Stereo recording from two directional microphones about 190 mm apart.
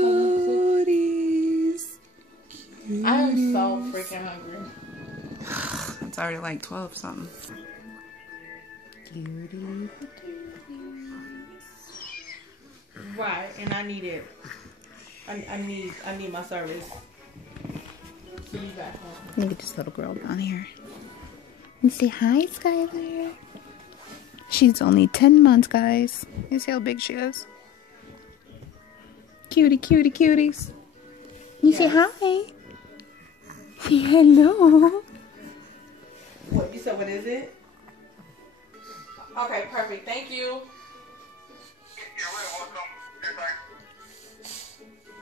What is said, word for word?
Cuties. Cuties. I'm so freaking hungry. It's already like twelve something. Cuties. Right, and I need it. I, I need I need my service. See you back home. Look at this little girl down here. And say hi, Skylar. She's only ten months, guys. You see how big she is? Cutie, cutie, cuties. You yes. Say hi. Say hello. What, you said what is it? Okay, perfect. Thank you. You're welcome. Goodbye.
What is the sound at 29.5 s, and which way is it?
A woman's voice, 50° left (ahead or behind).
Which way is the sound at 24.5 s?
55° left (ahead or behind).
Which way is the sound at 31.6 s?
20° left (ahead or behind).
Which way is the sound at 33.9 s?
30° left (ahead or behind).